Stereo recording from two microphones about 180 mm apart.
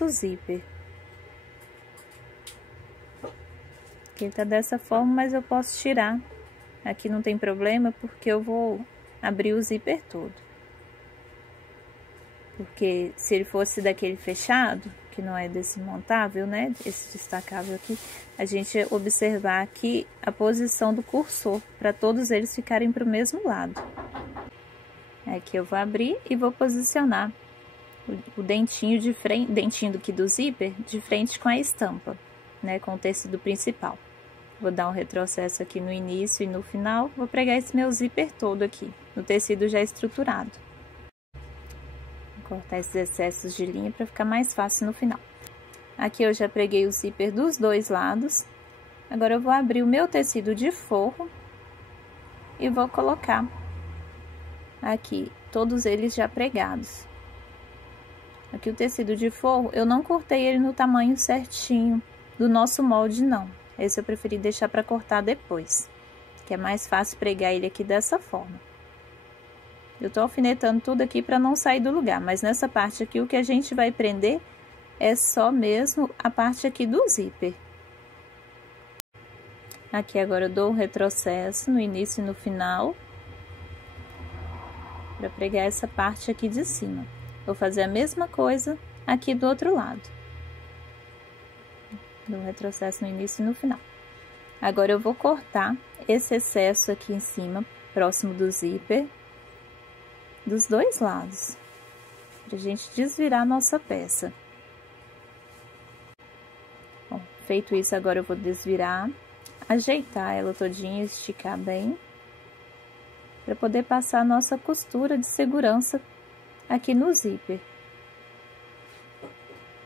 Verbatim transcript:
o zíper. Aqui tá dessa forma, mas eu posso tirar. Aqui não tem problema, porque eu vou abrir o zíper todo. Porque se ele fosse daquele fechado, que não é desmontável, né? Esse destacável aqui, a gente observar aqui a posição do cursor, para todos eles ficarem para o mesmo lado. Aqui eu vou abrir e vou posicionar o, o dentinho de frente, dentinho aqui do zíper, de frente com a estampa, né? Com o tecido principal. Vou dar um retrocesso aqui no início e no final, vou pregar esse meu zíper todo aqui, no tecido já estruturado. Vou cortar esses excessos de linha para ficar mais fácil no final. Aqui eu já preguei o zíper dos dois lados. Agora eu vou abrir o meu tecido de forro e vou colocar aqui, todos eles já pregados. Aqui o tecido de forro, eu não cortei ele no tamanho certinho do nosso molde, não. Esse eu preferi deixar para cortar depois, que é mais fácil pregar ele aqui dessa forma. Eu tô alfinetando tudo aqui para não sair do lugar, mas nessa parte aqui o que a gente vai prender é só mesmo a parte aqui do zíper. Aqui agora eu dou um retrocesso no início e no final, para pregar essa parte aqui de cima. Vou fazer a mesma coisa aqui do outro lado. Dou um retrocesso no início e no final. Agora eu vou cortar esse excesso aqui em cima, próximo do zíper, dos dois lados, pra gente desvirar a nossa peça. Bom, feito isso, agora eu vou desvirar, ajeitar ela todinha, esticar bem, para poder passar a nossa costura de segurança aqui no zíper.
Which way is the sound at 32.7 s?
5° right (ahead or behind).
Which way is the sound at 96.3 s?
10° left (ahead or behind).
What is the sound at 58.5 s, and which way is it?
A woman's voice, 10° left (ahead or behind).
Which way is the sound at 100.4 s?
10° left (ahead or behind).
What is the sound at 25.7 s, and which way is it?
A woman's voice, 5° right (ahead or behind).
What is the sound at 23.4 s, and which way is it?
Speech, 10° left (ahead or behind).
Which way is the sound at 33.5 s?
10° left (ahead or behind).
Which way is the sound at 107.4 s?
10° left (ahead or behind).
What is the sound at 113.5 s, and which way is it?
A woman's voice, 10° left (ahead or behind).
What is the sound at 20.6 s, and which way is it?
A woman's voice, 10° right (ahead or behind).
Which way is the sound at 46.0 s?
10° left (ahead or behind).